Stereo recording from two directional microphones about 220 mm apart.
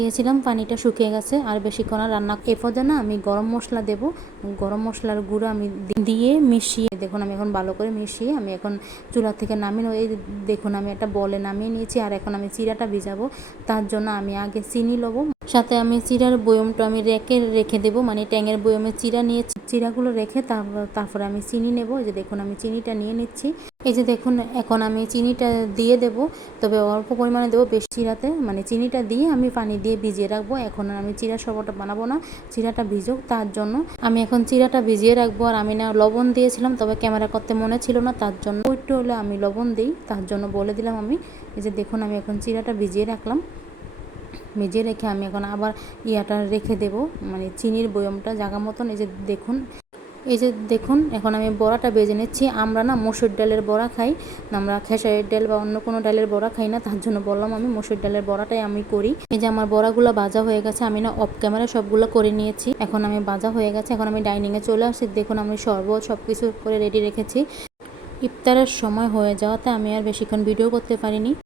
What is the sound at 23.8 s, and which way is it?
A woman's voice, 15° right (ahead or behind).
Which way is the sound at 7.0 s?
10° right (ahead or behind).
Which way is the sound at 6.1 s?
25° right (ahead or behind).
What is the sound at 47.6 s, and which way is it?
A woman's voice, 10° right (ahead or behind).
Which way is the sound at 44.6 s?
10° right (ahead or behind).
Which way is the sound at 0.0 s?
20° right (ahead or behind).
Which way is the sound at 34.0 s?
20° right (ahead or behind).